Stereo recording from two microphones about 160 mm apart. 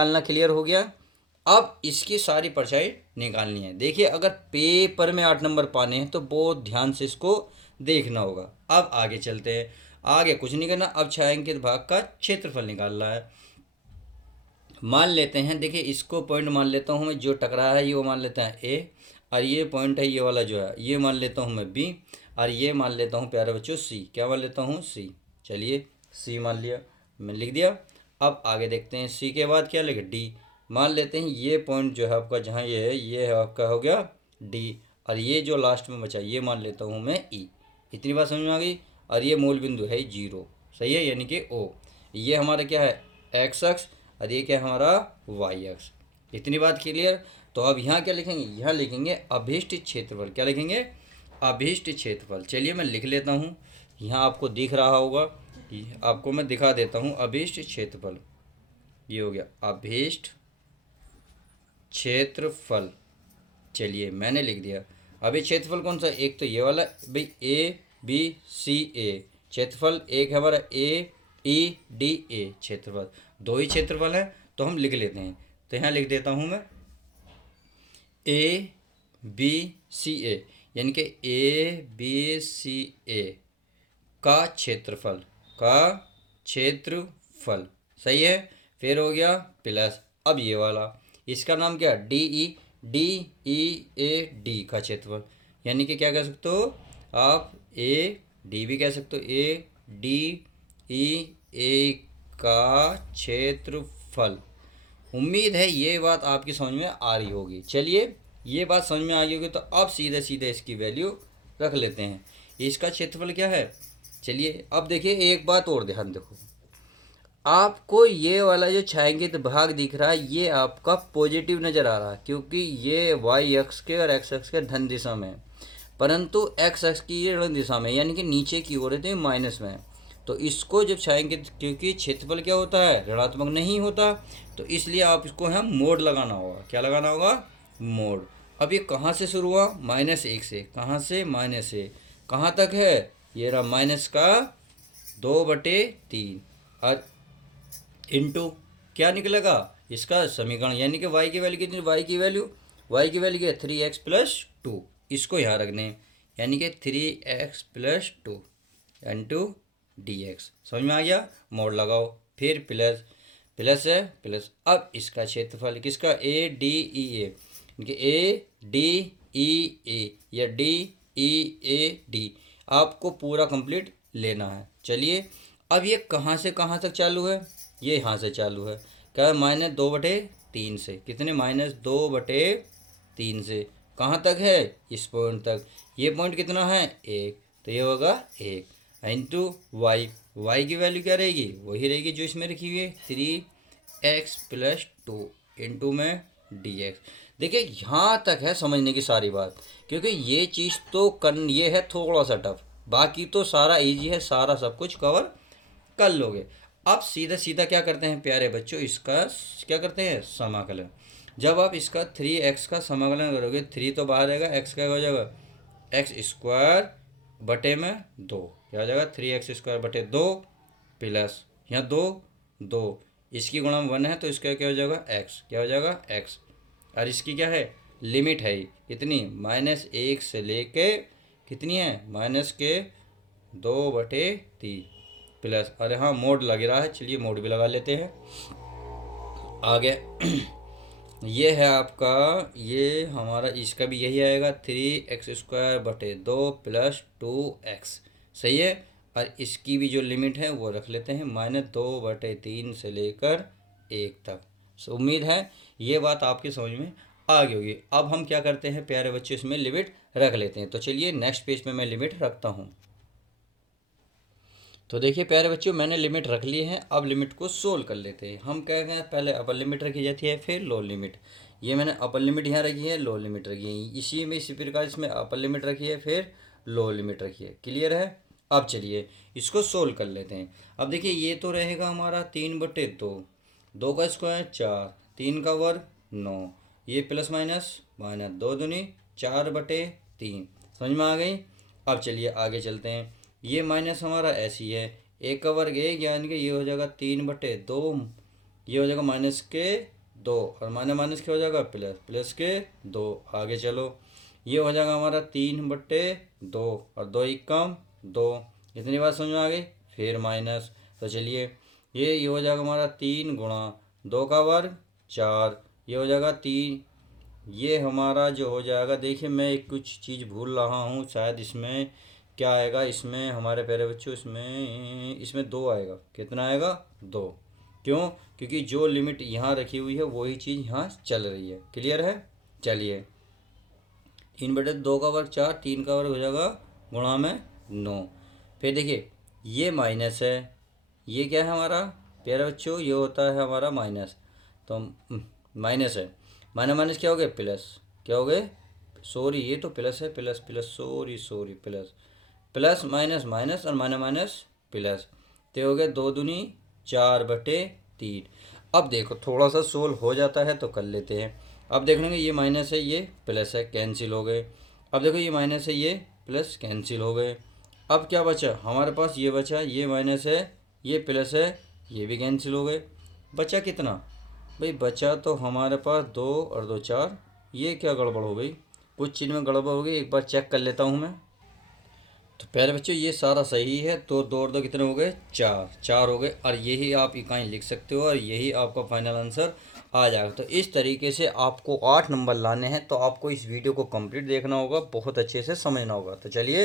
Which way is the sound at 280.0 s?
45° right (ahead or behind).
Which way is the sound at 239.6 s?
40° right (ahead or behind).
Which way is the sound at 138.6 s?
45° right (ahead or behind).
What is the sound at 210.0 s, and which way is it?
Speech, 50° right (ahead or behind).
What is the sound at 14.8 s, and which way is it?
Speech, 40° right (ahead or behind).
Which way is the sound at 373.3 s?
45° right (ahead or behind).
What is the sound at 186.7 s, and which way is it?
Speech, 45° right (ahead or behind).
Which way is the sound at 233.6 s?
55° right (ahead or behind).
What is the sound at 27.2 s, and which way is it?
Speech, 40° right (ahead or behind).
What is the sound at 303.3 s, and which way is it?
Speech, 40° right (ahead or behind).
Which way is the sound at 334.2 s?
40° right (ahead or behind).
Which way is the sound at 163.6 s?
45° right (ahead or behind).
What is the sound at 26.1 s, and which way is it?
Speech, 30° right (ahead or behind).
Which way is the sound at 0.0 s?
25° right (ahead or behind).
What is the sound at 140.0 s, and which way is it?
Speech, 50° right (ahead or behind).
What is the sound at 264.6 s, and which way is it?
Speech, 35° right (ahead or behind).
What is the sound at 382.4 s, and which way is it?
Speech, 35° right (ahead or behind).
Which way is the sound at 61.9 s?
60° right (ahead or behind).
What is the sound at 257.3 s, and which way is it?
Speech, 50° right (ahead or behind).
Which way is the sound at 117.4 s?
25° right (ahead or behind).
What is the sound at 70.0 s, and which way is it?
Speech, 40° right (ahead or behind).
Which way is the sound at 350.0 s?
40° right (ahead or behind).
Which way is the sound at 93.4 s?
35° right (ahead or behind).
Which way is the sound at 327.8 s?
40° right (ahead or behind).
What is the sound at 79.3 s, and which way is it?
Speech, 55° right (ahead or behind).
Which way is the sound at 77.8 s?
45° right (ahead or behind).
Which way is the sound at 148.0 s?
55° right (ahead or behind).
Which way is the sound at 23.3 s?
40° right (ahead or behind).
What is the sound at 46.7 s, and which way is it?
A man's voice, 50° right (ahead or behind).